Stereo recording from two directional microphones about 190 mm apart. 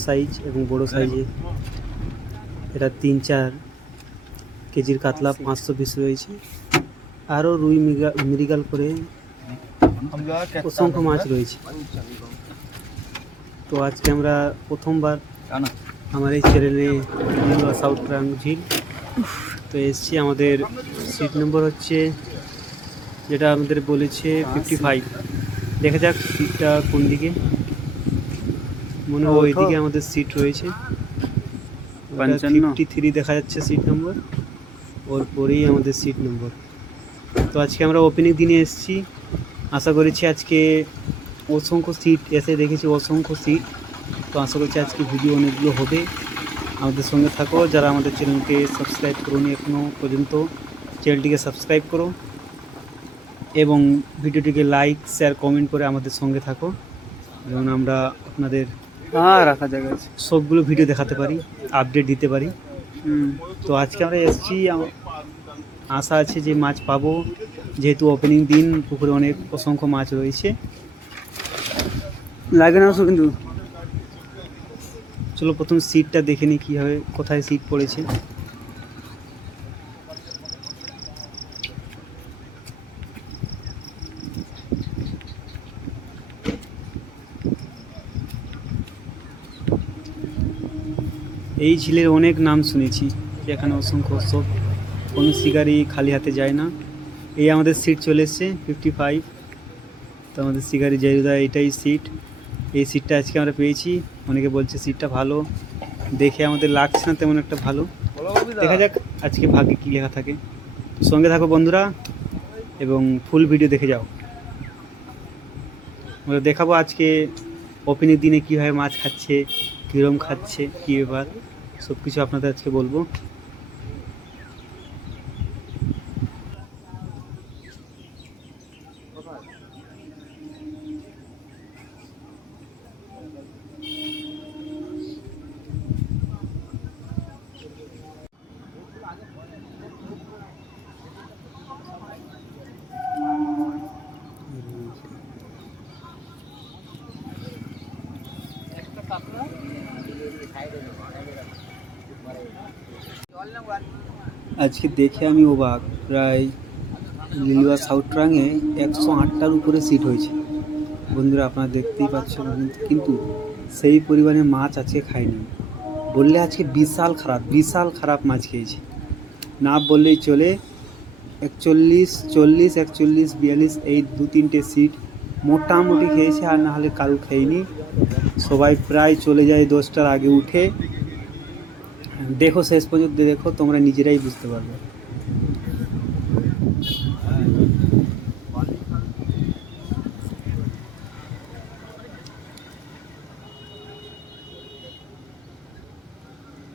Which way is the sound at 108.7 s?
25° right (ahead or behind).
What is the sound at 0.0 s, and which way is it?
Speech, 10° right (ahead or behind).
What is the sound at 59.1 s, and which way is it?
Speech, 10° left (ahead or behind).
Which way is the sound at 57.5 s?
10° right (ahead or behind).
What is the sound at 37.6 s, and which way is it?
Speech, 10° right (ahead or behind).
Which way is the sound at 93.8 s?
20° left (ahead or behind).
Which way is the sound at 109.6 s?
15° right (ahead or behind).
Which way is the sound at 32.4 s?
5° right (ahead or behind).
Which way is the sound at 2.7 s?
15° right (ahead or behind).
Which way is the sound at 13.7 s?
10° right (ahead or behind).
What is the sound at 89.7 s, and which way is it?
Vehicle, 55° right (ahead or behind).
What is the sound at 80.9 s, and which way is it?
Cricket, 35° left (ahead or behind).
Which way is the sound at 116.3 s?
10° right (ahead or behind).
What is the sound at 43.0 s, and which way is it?
Speech, 15° left (ahead or behind).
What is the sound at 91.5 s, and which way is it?
Speech, centre (ahead or behind).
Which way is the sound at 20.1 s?
5° right (ahead or behind).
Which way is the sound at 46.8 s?
10° right (ahead or behind).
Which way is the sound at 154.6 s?
25° right (ahead or behind).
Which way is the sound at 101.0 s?
5° right (ahead or behind).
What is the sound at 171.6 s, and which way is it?
Speech, 20° right (ahead or behind).